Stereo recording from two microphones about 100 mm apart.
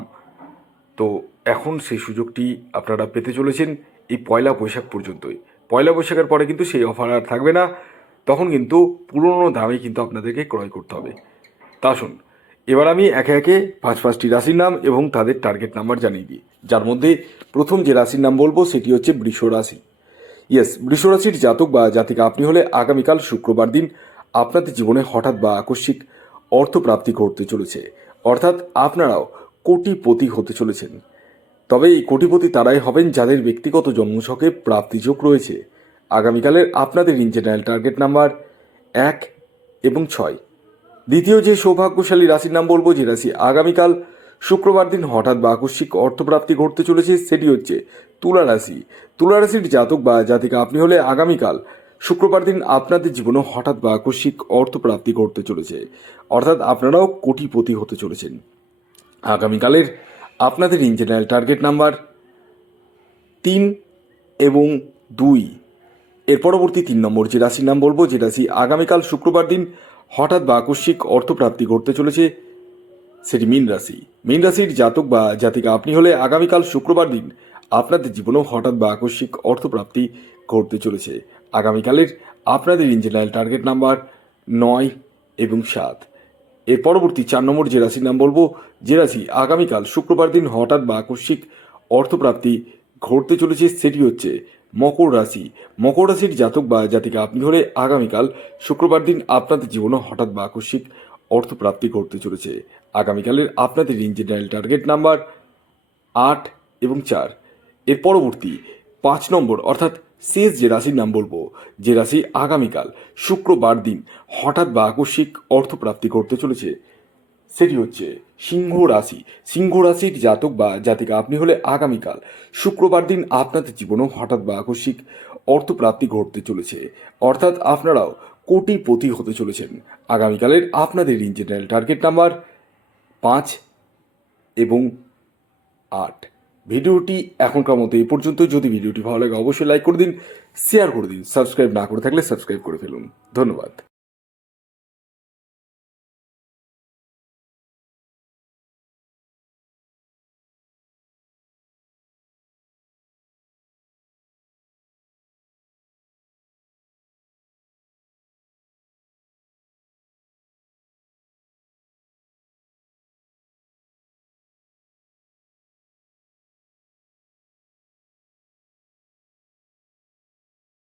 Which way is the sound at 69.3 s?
40° right (ahead or behind).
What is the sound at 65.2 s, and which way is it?
Speech, 25° right (ahead or behind).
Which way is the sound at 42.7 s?
30° right (ahead or behind).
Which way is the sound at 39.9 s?
25° right (ahead or behind).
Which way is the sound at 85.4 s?
35° right (ahead or behind).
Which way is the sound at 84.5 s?
30° right (ahead or behind).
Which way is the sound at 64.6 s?
15° right (ahead or behind).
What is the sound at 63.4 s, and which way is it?
Speech, 35° right (ahead or behind).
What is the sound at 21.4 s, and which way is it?
Speech, 35° right (ahead or behind).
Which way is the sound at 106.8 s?
40° right (ahead or behind).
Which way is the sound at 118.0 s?
40° right (ahead or behind).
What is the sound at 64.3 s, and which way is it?
Speech, 30° right (ahead or behind).